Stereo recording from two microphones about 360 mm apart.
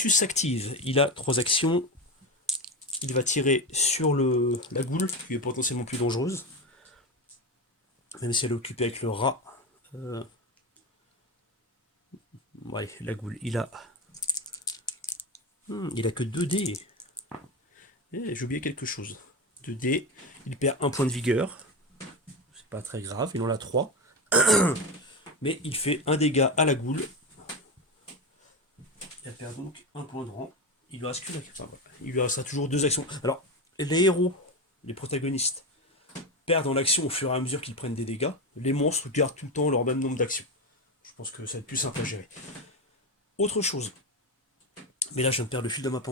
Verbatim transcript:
s'active. Il a trois actions. Il va tirer sur le, la goule, qui est potentiellement plus dangereuse. Même si elle est occupée avec le rat. Euh, ouais, la goule. Il a... Hmm, il a que deux dés. Eh, j'ai oublié quelque chose. deux dés. Il perd un point de vigueur. C'est pas très grave. Il en a trois. Mais il fait un dégât à la goule. Il perd donc un point de rang. Il lui reste qu'une... Enfin, voilà. Il lui restera toujours deux actions. Alors, les héros, les protagonistes, perdent en action au fur et à mesure qu'ils prennent des dégâts. Les monstres gardent tout le temps leur même nombre d'actions. Je pense que ça va être plus simple à gérer. Autre chose. Mais là, je viens de perdre le fil de ma pensée.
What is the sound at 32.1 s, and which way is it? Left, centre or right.
Speech, left.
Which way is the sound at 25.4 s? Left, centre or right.
Centre.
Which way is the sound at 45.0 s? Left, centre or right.
Centre.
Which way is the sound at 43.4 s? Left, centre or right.
Centre.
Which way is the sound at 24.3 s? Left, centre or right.
Centre.